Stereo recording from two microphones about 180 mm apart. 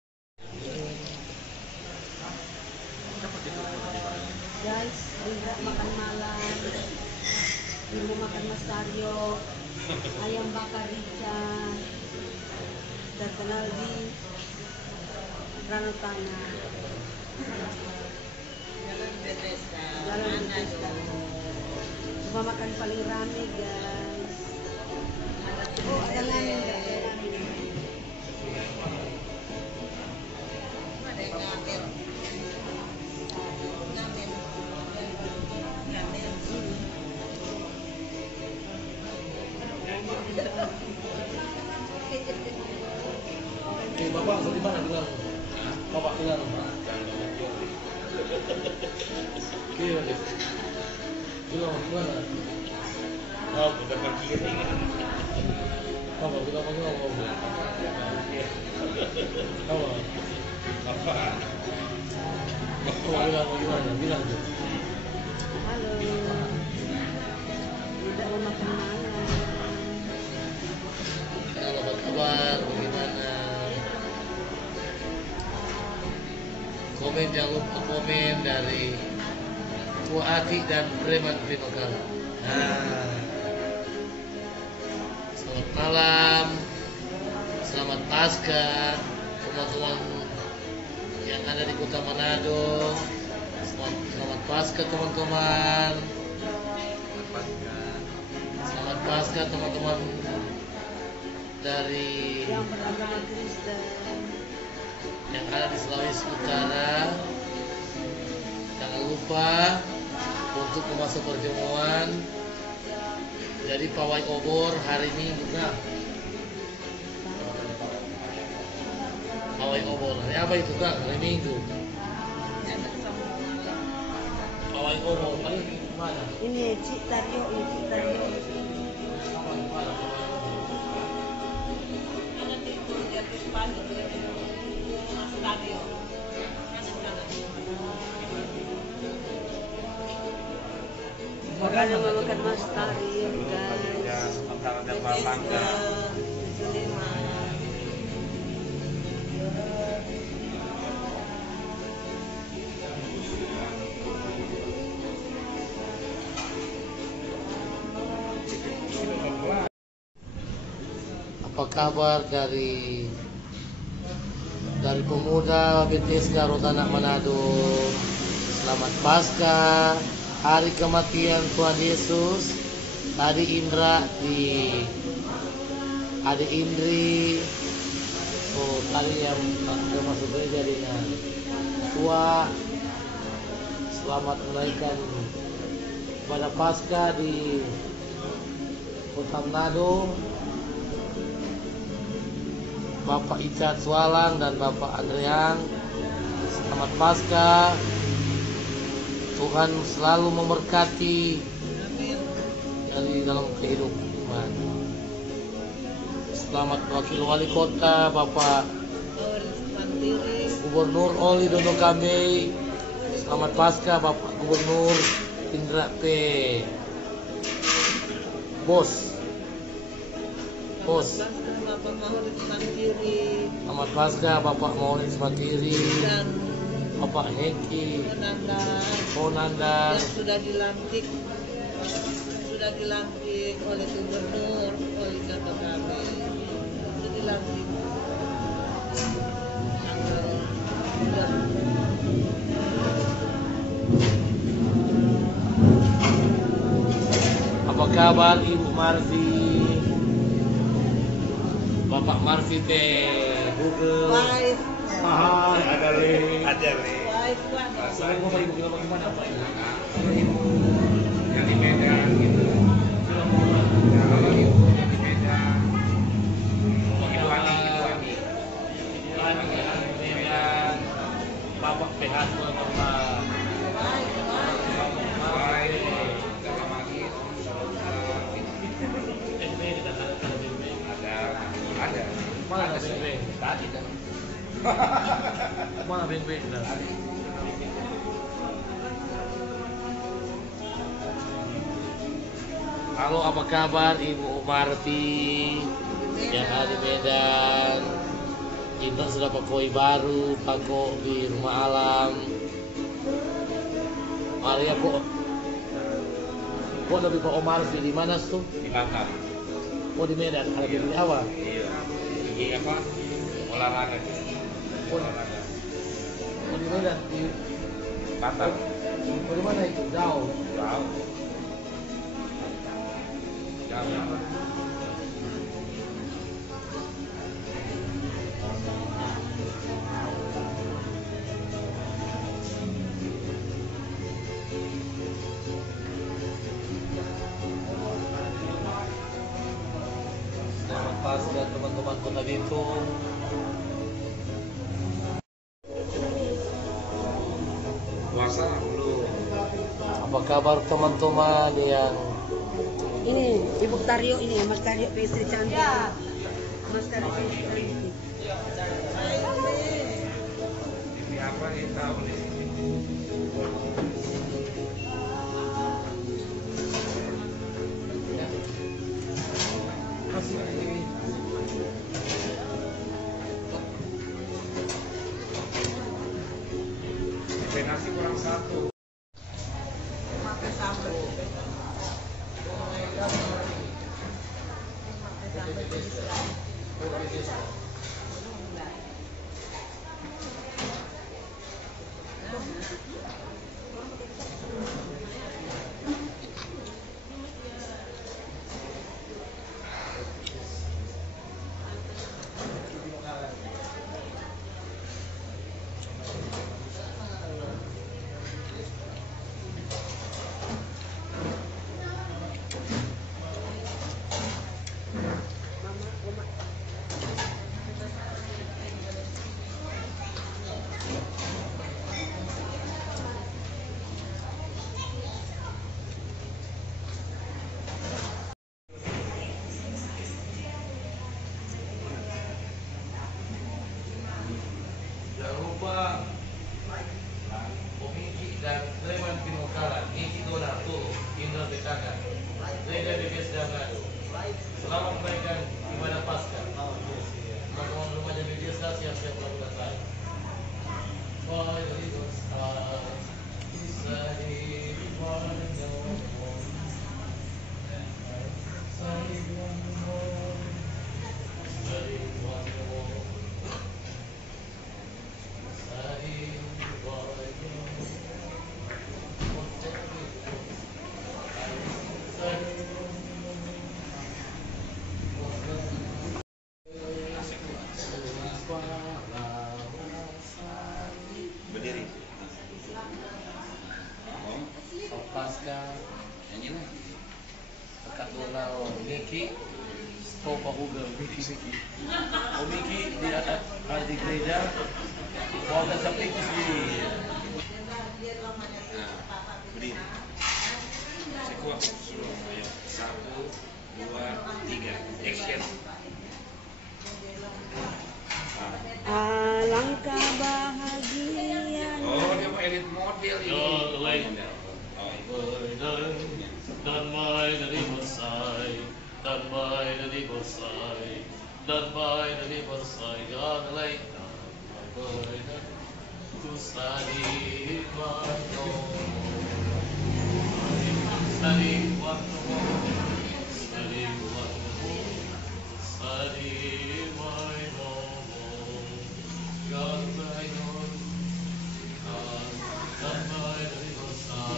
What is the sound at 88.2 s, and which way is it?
Mantra, 20° right (ahead or behind).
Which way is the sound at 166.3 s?
15° right (ahead or behind).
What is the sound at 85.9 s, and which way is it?
Mantra, 20° right (ahead or behind).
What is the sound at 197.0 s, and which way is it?
A man's voice, 20° right (ahead or behind).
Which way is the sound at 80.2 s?
15° right (ahead or behind).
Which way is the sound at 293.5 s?
Centre (ahead or behind).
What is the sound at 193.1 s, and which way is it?
A man's voice, 20° right (ahead or behind).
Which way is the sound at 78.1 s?
15° right (ahead or behind).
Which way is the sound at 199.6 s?
20° right (ahead or behind).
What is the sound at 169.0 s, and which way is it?
Mantra, 15° right (ahead or behind).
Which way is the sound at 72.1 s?
15° right (ahead or behind).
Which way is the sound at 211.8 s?
30° right (ahead or behind).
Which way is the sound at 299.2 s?
30° right (ahead or behind).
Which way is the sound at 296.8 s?
25° right (ahead or behind).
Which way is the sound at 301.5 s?
30° right (ahead or behind).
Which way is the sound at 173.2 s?
15° right (ahead or behind).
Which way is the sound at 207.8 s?
40° right (ahead or behind).